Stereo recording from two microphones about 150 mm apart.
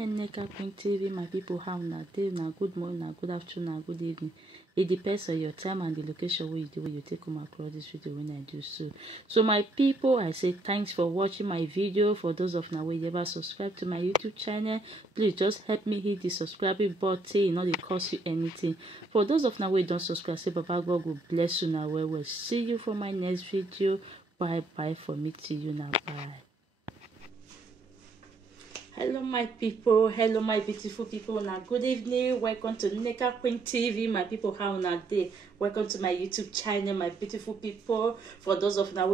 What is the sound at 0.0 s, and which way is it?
Speech, 35° right (ahead or behind).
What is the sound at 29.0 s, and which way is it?
A woman's voice, 30° left (ahead or behind).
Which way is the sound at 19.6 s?
40° right (ahead or behind).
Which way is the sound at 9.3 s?
40° right (ahead or behind).